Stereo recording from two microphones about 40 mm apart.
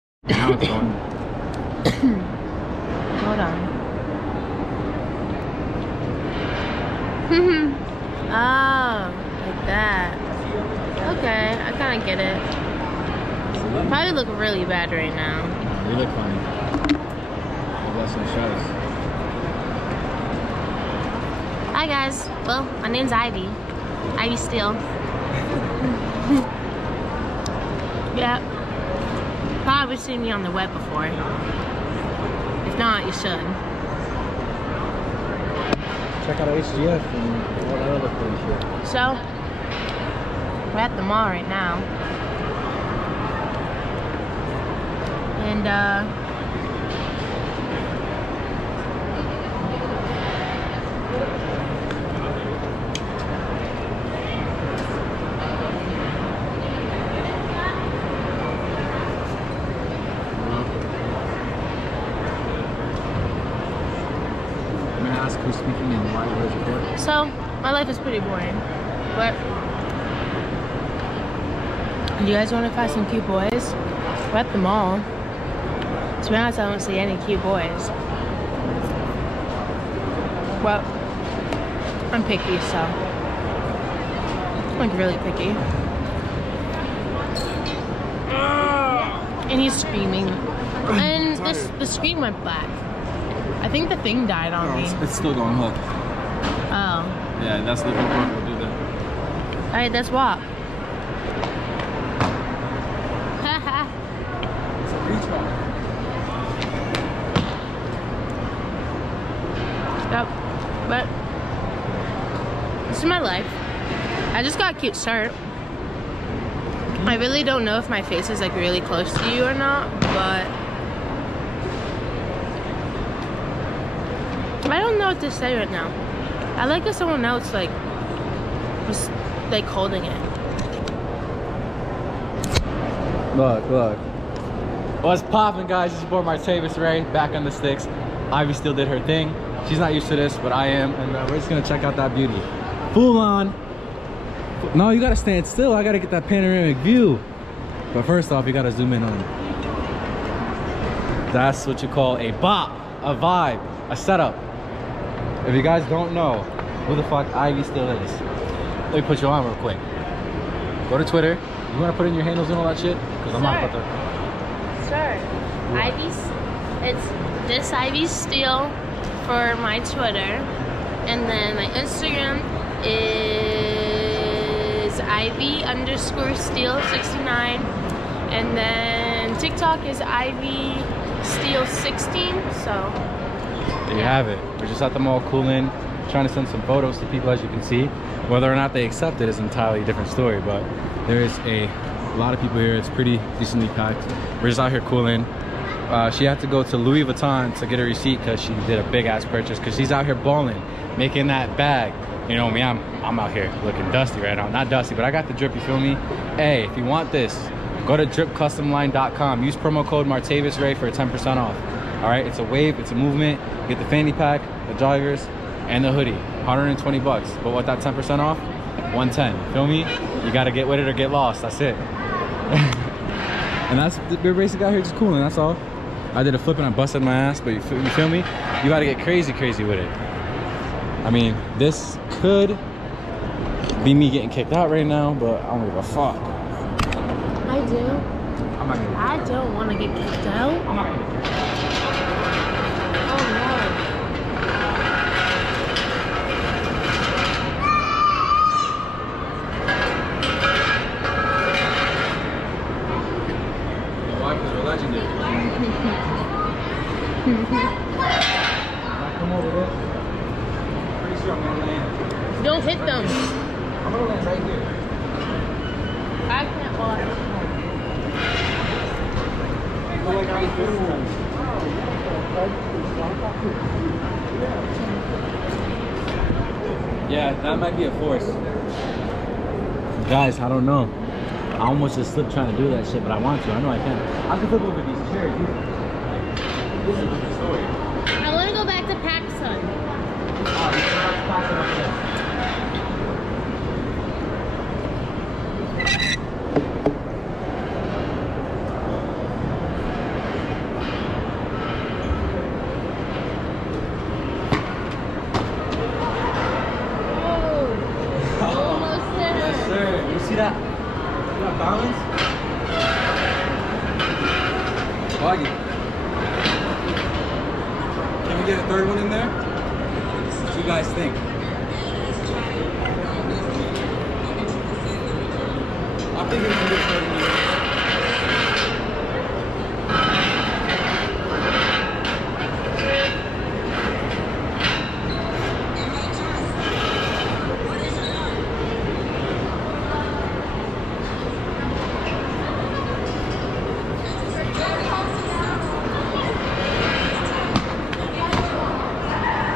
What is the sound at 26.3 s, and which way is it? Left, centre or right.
A woman's voice, centre.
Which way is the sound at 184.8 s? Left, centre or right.
Right.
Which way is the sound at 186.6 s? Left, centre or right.
Right.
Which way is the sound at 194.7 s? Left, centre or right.
Centre.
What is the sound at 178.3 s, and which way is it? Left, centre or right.
Speech, centre.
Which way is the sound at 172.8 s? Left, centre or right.
Centre.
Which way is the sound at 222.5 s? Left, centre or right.
Right.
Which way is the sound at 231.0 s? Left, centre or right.
Centre.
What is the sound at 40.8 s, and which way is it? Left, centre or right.
Speech, centre.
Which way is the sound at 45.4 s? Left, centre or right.
Centre.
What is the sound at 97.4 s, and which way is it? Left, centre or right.
Speech, centre.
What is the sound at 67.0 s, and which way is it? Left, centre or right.
Vehicle, centre.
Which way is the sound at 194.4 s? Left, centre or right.
Centre.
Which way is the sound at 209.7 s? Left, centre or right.
Right.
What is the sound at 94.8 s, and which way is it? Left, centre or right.
Speech, centre.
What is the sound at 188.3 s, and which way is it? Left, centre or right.
Speech, centre.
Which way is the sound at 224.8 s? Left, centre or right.
Right.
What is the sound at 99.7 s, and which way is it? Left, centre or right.
Speech, right.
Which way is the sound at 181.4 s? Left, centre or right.
Centre.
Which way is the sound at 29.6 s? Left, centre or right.
Centre.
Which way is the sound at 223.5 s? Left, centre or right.
Centre.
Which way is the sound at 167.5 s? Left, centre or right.
Centre.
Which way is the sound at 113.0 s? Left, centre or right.
Centre.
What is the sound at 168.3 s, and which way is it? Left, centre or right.
A woman's voice, centre.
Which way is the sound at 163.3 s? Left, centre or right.
Right.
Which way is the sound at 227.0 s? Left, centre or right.
Centre.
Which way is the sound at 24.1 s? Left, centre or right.
Centre.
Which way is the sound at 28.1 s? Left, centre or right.
Centre.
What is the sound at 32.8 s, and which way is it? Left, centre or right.
A woman's voice, right.